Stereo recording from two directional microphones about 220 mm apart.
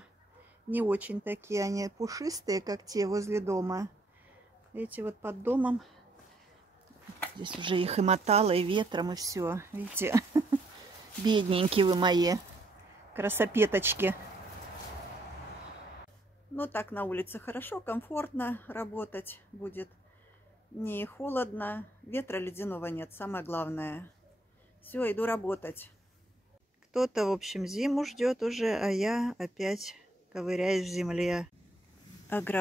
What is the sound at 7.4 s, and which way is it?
Speech, 20° right (ahead or behind).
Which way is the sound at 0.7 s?
5° right (ahead or behind).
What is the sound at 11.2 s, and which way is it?
Speech, 20° right (ahead or behind).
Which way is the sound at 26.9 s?
Centre (ahead or behind).